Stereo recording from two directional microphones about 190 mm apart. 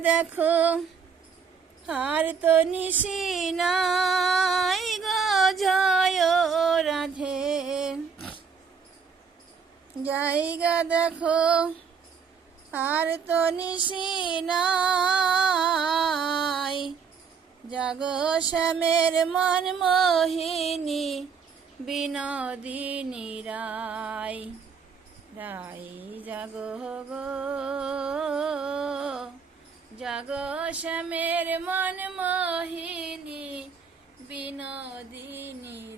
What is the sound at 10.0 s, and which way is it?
Child singing, 10° right (ahead or behind).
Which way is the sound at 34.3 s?
5° right (ahead or behind).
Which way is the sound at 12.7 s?
10° right (ahead or behind).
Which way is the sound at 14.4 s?
5° right (ahead or behind).